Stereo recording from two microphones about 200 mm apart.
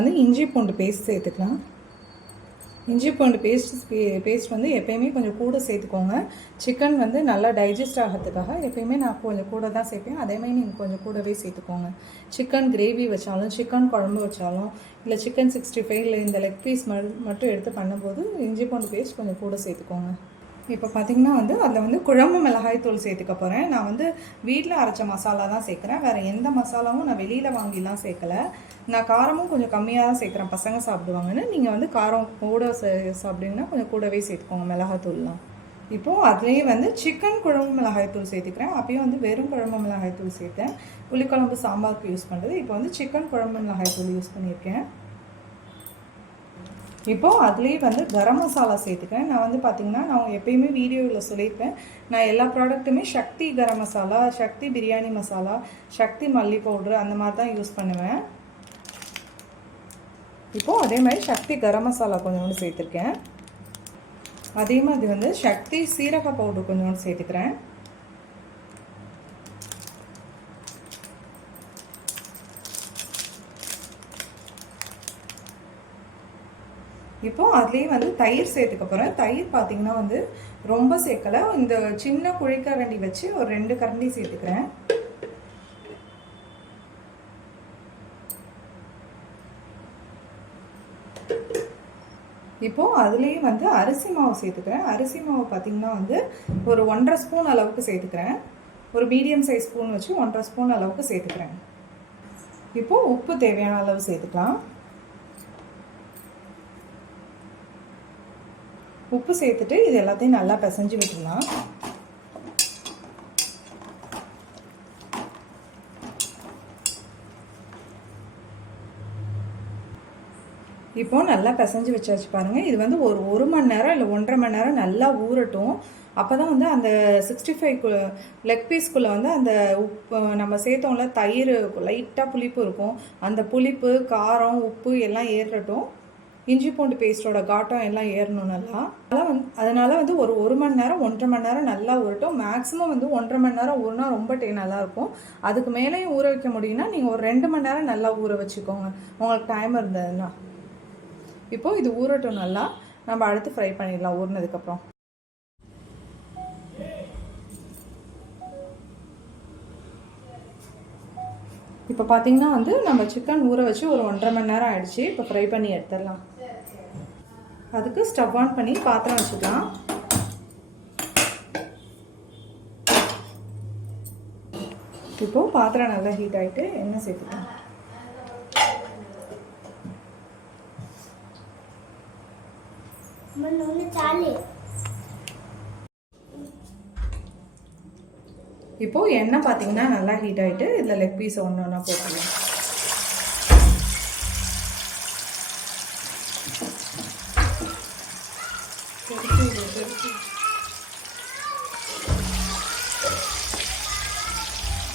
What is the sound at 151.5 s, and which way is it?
A woman's voice, 20° right (ahead or behind).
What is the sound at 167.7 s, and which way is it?
Speech, 40° right (ahead or behind).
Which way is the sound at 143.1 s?
20° right (ahead or behind).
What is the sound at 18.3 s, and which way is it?
Speech, 25° right (ahead or behind).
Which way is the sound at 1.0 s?
15° right (ahead or behind).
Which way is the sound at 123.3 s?
35° right (ahead or behind).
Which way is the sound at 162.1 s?
25° right (ahead or behind).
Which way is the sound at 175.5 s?
45° right (ahead or behind).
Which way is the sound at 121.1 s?
45° right (ahead or behind).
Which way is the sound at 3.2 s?
30° right (ahead or behind).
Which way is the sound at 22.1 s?
55° right (ahead or behind).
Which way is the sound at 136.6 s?
35° right (ahead or behind).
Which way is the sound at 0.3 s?
30° right (ahead or behind).